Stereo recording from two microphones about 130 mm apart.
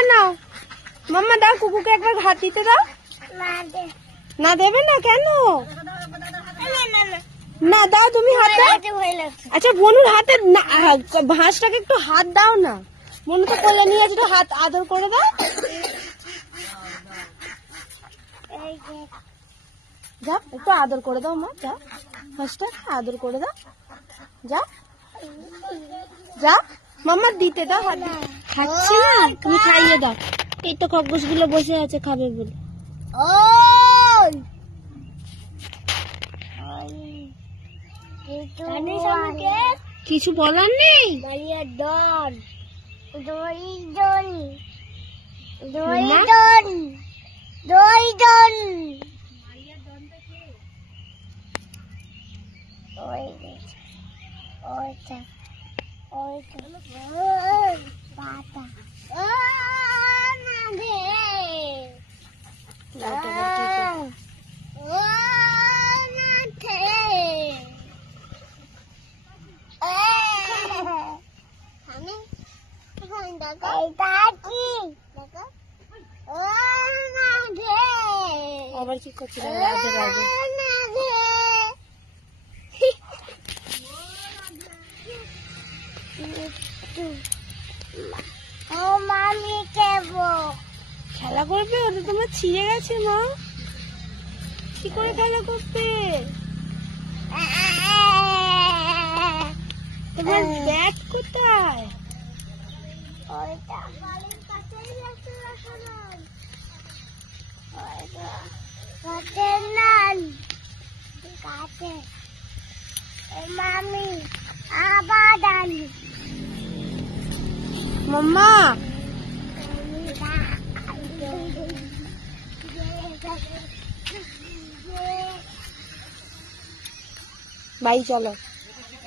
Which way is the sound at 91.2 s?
75° right (ahead or behind).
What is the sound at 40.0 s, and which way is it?
A woman's voice, 75° right (ahead or behind).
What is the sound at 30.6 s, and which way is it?
Speech, 70° right (ahead or behind).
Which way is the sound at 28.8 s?
85° right.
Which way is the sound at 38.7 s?
45° right (ahead or behind).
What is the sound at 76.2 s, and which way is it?
Cat, 35° right (ahead or behind).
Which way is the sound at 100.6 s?
75° right (ahead or behind).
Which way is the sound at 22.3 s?
25° right (ahead or behind).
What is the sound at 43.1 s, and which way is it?
A child's voice, 5° right (ahead or behind).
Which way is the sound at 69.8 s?
35° right (ahead or behind).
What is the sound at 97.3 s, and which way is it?
Baby cry, centre (ahead or behind).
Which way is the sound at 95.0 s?
60° right (ahead or behind).